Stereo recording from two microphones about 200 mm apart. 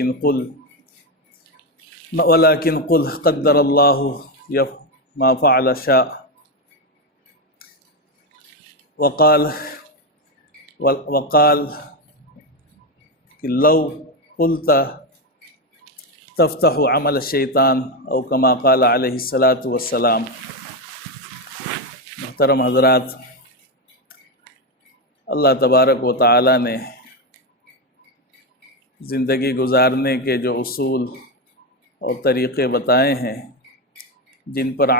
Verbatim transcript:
قل ولكن قل قدر الله ما فعل شاء وقال وقال لو قلت تفتح عمل الشيطان أو كما قال عليه الصلاة والسلام. محترم हजरात, अल्लाह तबारक व तआला ने ज़िंदगी गुजारने के जो उसूल और तरीक़े बताए हैं, जिन पर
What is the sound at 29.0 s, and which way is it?
A man's voice, 50° left (ahead or behind).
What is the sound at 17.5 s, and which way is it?
A man's voice, 50° left (ahead or behind).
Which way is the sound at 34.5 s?
50° left (ahead or behind).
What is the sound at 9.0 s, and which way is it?
A man's voice, 50° left (ahead or behind).